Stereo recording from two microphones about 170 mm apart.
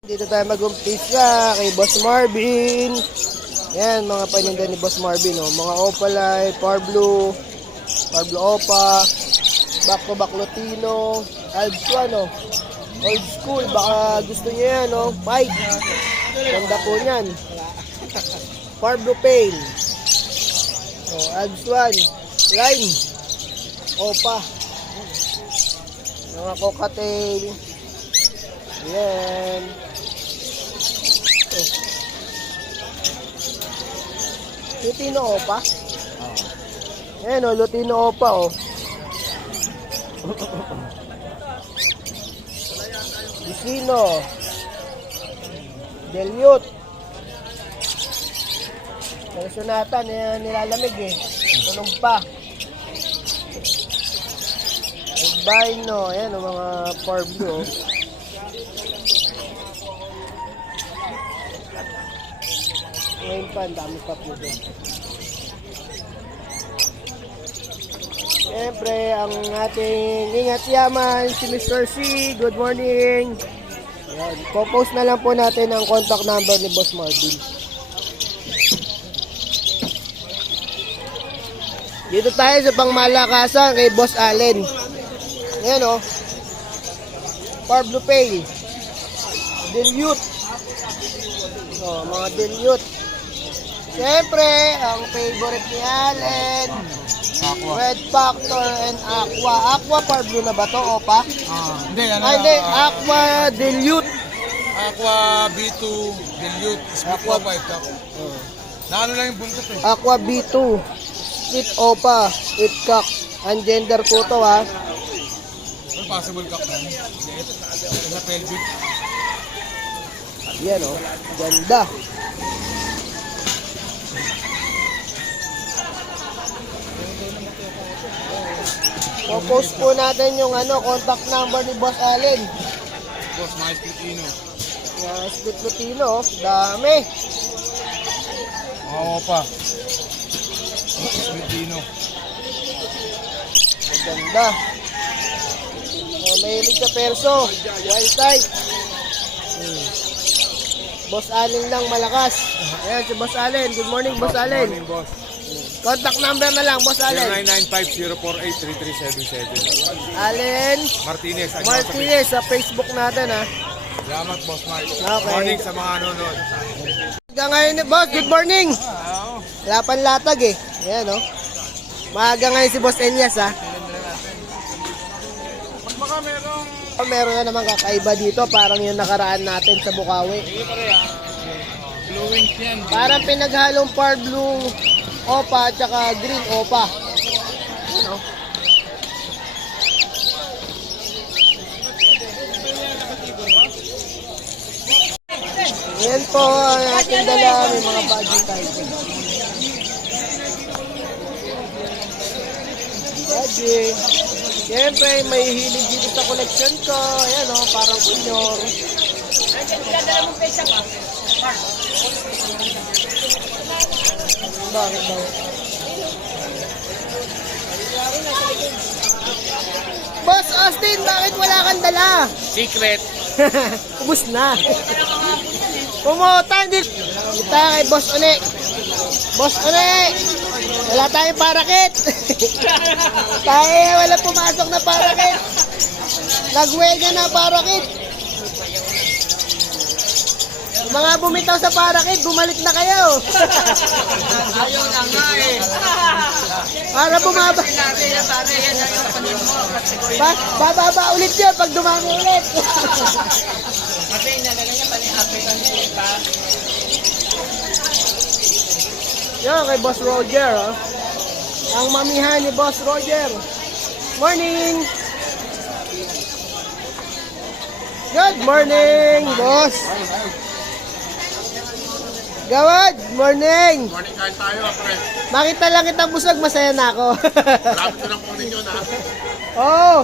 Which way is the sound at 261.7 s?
20° right (ahead or behind).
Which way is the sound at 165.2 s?
10° right (ahead or behind).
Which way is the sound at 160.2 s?
5° right (ahead or behind).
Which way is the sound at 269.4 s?
20° right (ahead or behind).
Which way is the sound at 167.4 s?
5° right (ahead or behind).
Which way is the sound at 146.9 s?
5° right (ahead or behind).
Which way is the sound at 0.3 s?
Centre (ahead or behind).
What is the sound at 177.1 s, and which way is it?
Speech, 5° right (ahead or behind).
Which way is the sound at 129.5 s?
5° right (ahead or behind).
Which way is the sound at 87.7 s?
Centre (ahead or behind).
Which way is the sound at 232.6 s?
45° left (ahead or behind).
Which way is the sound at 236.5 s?
Centre (ahead or behind).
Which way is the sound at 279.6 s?
15° right (ahead or behind).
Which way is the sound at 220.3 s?
25° right (ahead or behind).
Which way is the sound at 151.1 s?
5° right (ahead or behind).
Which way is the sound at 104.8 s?
35° right (ahead or behind).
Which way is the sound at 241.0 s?
5° left (ahead or behind).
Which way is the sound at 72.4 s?
10° right (ahead or behind).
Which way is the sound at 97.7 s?
Centre (ahead or behind).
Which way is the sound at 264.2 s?
10° right (ahead or behind).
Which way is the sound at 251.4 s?
10° right (ahead or behind).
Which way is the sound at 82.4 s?
5° right (ahead or behind).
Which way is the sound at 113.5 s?
Centre (ahead or behind).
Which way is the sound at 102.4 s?
5° right (ahead or behind).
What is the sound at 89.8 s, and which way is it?
Speech, 10° right (ahead or behind).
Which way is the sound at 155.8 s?
Centre (ahead or behind).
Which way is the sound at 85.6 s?
Centre (ahead or behind).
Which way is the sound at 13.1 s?
Centre (ahead or behind).